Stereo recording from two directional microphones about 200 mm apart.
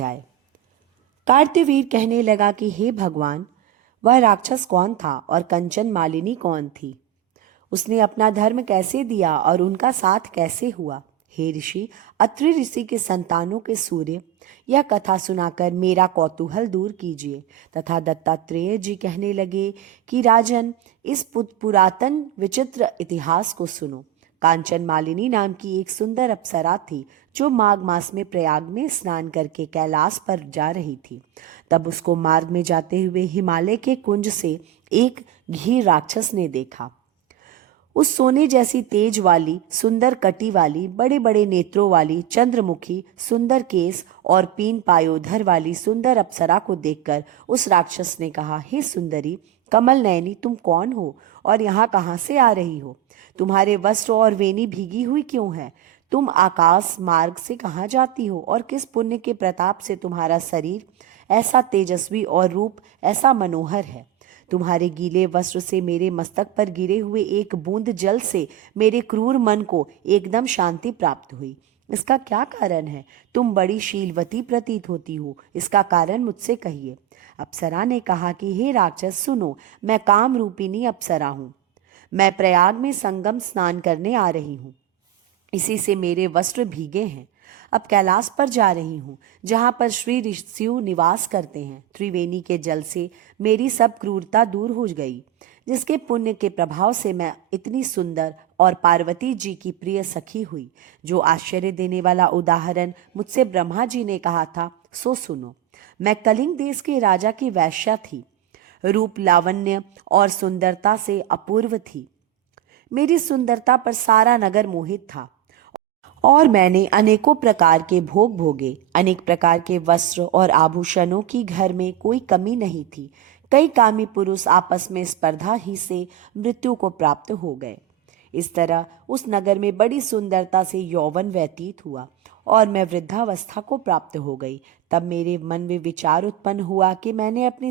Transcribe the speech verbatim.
आए। कार्तवीर कहने लगा कि हे भगवान, वह राक्षस कौन था और कंचन मालिनी कौन थी? उसने अपना धर्म कैसे दिया और उनका साथ कैसे हुआ? हे ऋषि, अत्रि ऋषि के संतानों के सूर्य, यह कथा सुनाकर मेरा कौतूहल दूर कीजिए। तथा दत्तात्रेय जी कहने लगे कि राजन, इस पुरातन विचित्र इतिहास को सुनो। कांचन मालिनी नाम की एक सुंदर अप्सरा थी जो माघ मास में प्रयाग में स्नान करके कैलाश पर जा रही थी। तब उसको मार्ग में जाते हुए हिमालय के कुंज से एक घीर राक्षस ने देखा। उस सोने जैसी तेज वाली, सुंदर कटी वाली, बड़े बड़े नेत्रों वाली, चंद्रमुखी, सुंदर केस और पीन पायोधर वाली सुंदर अप्सरा को देखकर उस राक्षस ने कहा, हे सुंदरी, कमल नयनी, तुम कौन हो और यहाँ कहाँ से आ रही हो? तुम्हारे वस्त्र और वेणी भीगी हुई क्यों है? तुम आकाश मार्ग से कहाँ जाती हो और किस पुण्य के प्रताप से तुम्हारा शरीर ऐसा तेजस्वी और रूप ऐसा मनोहर है? तुम्हारे गीले वस्त्र से मेरे मस्तक पर गिरे हुए एक बूंद जल से मेरे क्रूर मन को एकदम शांति प्राप्त हुई। इसका क्या कारण है? तुम बड़ी शीलवती प्रतीत होती हो, इसका कारण मुझसे कहिए। अप्सरा ने कहा कि हे राक्षस, सुनो, मैं काम रूपिणी अप्सरा हूँ। मैं प्रयाग में संगम स्नान करने आ रही हूँ, इसी से मेरे वस्त्र भीगे हैं। अब कैलाश पर जा रही हूँ, जहाँ पर श्री ऋषियों निवास करते हैं। त्रिवेणी के जल से मेरी सब क्रूरता दूर हो गई, जिसके पुण्य के प्रभाव से मैं इतनी सुंदर और पार्वती जी की प्रिय सखी हुई। जो आश्चर्य देने वाला उदाहरण मुझसे ब्रह्मा जी ने कहा था, सो सुनो। मैं कलिंग देश के राजा की वैश्या थी, रूप लावण्य और सुंदरता से अपूर्व थी। मेरी सुंदरता पर सारा नगर मोहित था और मैंने अनेकों प्रकार के भोग भोगे। अनेक प्रकार के वस्त्र और आभूषणों की घर में कोई कमी नहीं थी। कई कामी पुरुष आपस में स्पर्धा ही से मृत्यु को प्राप्त हो गए। इस तरह उस नगर में बड़ी सुंदरता से यौवन व्यतीत हुआ और मैं वृद्धावस्था को प्राप्त हो गई। तब मेरे मन में विचार उत्पन्न हुआ कि मैंने अपनी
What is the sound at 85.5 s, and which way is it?
A woman's voice, 40° right (ahead or behind).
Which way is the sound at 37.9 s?
45° right (ahead or behind).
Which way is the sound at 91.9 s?
40° right (ahead or behind).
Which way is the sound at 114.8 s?
45° right (ahead or behind).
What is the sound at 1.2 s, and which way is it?
A woman's voice, 40° right (ahead or behind).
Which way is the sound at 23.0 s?
40° right (ahead or behind).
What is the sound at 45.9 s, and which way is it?
A woman's voice, 40° right (ahead or behind).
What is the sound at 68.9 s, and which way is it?
A woman's voice, 40° right (ahead or behind).